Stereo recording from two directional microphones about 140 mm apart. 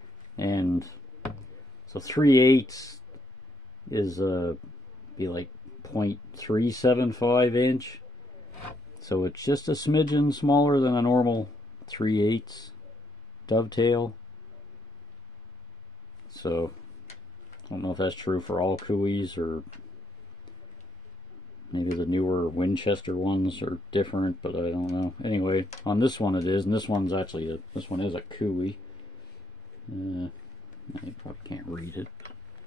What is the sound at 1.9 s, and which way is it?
Speech, 25° left (ahead or behind).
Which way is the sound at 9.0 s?
25° left (ahead or behind).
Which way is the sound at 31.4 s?
30° left (ahead or behind).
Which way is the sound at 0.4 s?
25° left (ahead or behind).